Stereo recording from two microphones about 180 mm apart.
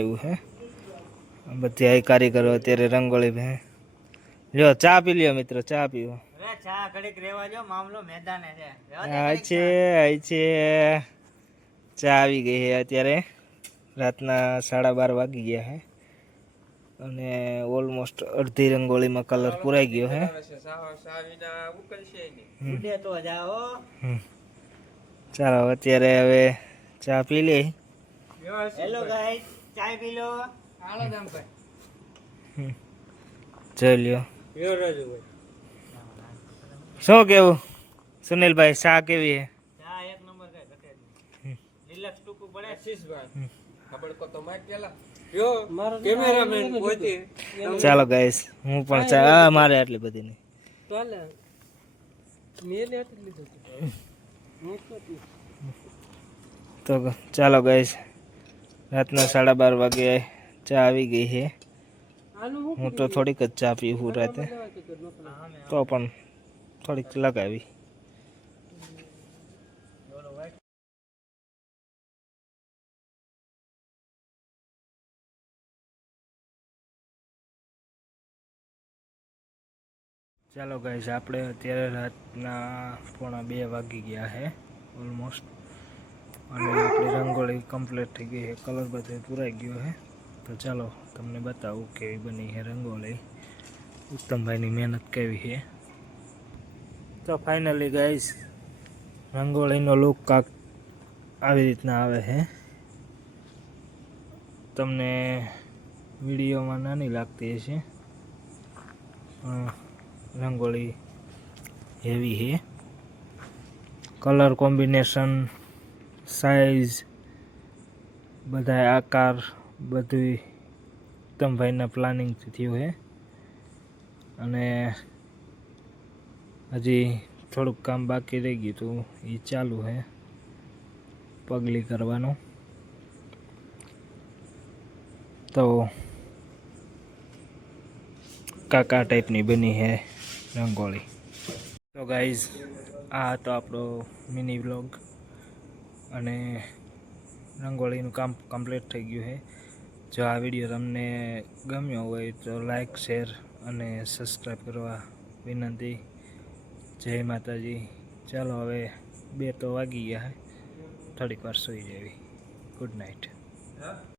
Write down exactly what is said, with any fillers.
એવું હે બધી આ કારીગરો અત્યારે રંગોળી ભે જો ચા પી લ્યો મિત્રો ચા પીવો અરે ચા ઘડીક રેવા જો મામલો મેદાને છે આ છે આ છે ચા આવી ગઈ છે અત્યારે રાતના સાડા બાર વાગી ગયા હે અને ઓલમોસ્ટ અડધી રંગોળીમાં કલર પુરાઈ ગયો હે ચાલો અત્યારે હવે ચા પી લે હેલો ગાઈસ ચા પી લો હાલો જામ ભાઈ જોઈ લ્યો યો રાજુ ભાઈ શું કેવું સુનિલભાઈ ચા કેવી હે ચા એક નંબર કઈ ઘટે રિલેક્સ ટુકુ પડે આશીષભાઈ ખબર કો તો માઈક કેલા યો કેમેરામેન પોતી ચાલો ગાઈસ હું પણ ચા મારે આટલી બધી નહીં ચાલે મે લે આટલી લીધું તો ચાલો ગાઈસ રાતના સાડા બાર વાગે ચા આવી ગઈ છે હું તો થોડીક જ ચા પીવું રાતે તો પણ થોડીક લગાવી ચાલો ગાઈસ આપણે અત્યારે રાતના પોણા બે વાગી ગયા છે ઓલમોસ્ટ અને આપણી રંગોળી કમ્પ્લીટ થઈ ગઈ છે કલર બધો પૂરાઈ ગયો છે તો ચાલો તમને બતાવું કેવી બની છે રંગોળી ઉત્તમભાઈની મહેનત કેવી છે તો ફાઇનલી ગાઈસ રંગોળીનો લુક કાંક આવી રીતના આવે છે તમને વિડીયોમાં નાની લાગતી હશે રંગોળી હેવી છે કલર કોમ્બિનેશન સાઈઝ બધા આકાર બધું ઉત્તમભાઈના પ્લાનિંગથી થયું છે અને હજી થોડુંક કામ બાકી રહી ગયું હતું એ ચાલુ છે પગલી કરવાનું તો કાકા ટાઈપની બની છે રંગોળી તો ગાઈઝ આ હતો આપણો મિની વ્લોગ અને રંગોળીનું કામ કમ્પ્લીટ થઈ ગયું છે જો આ વિડીયો તમને ગમ્યો હોય તો લાઈક શેર અને સબસ્ક્રાઈબ કરવા વિનંતી જય માતાજી ચાલો હવે બે તો વાગી ગયા છે થોડીક વાર સૂઈ જવી ગુડ નાઇટ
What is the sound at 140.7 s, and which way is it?
Speech, 5° right (ahead or behind).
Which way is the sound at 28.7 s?
30° right (ahead or behind).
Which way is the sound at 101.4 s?
45° right (ahead or behind).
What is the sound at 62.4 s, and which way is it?
Speech, 15° right (ahead or behind).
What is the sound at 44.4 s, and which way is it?
A man's voice, 15° left (ahead or behind).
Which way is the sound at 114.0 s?
5° right (ahead or behind).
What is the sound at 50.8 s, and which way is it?
Speech, 40° right (ahead or behind).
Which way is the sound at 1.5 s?
Centre (ahead or behind).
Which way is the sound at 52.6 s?
50° right (ahead or behind).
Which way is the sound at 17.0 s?
Centre (ahead or behind).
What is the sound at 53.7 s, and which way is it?
Speech, 20° left (ahead or behind).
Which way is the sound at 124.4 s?
Centre (ahead or behind).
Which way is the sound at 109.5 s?
5° right (ahead or behind).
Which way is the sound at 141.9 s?
5° left (ahead or behind).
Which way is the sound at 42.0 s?
Centre (ahead or behind).